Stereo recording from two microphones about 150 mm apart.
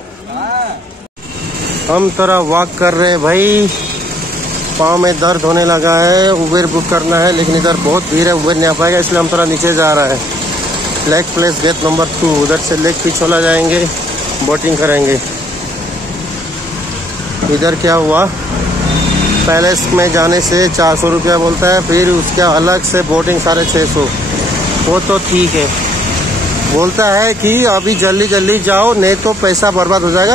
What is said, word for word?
हम थोड़ा वॉक कर रहे हैं भाई, पाँव में दर्द होने लगा है। उबेर बुक करना है लेकिन इधर बहुत भीड़ है, उबेर नहीं आ पाएगा, इसलिए हम थोड़ा नीचे जा रहे हैं। Lake place gate number two, उधर से लेक पिछोला जाएंगे, बोटिंग करेंगे। इधर क्या हुआ, पैलेस में जाने से चार सौ रुपया बोलता है, फिर उसका अलग से बोटिंग साढ़े छः सौ। वो तो ठीक है, बोलता है कि अभी जल्दी जल्दी जाओ नहीं तो पैसा बर्बाद हो जाएगा।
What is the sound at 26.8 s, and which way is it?
Speech, 20° right (ahead or behind).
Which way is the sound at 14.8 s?
15° right (ahead or behind).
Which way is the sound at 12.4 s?
10° right (ahead or behind).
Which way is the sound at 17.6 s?
25° right (ahead or behind).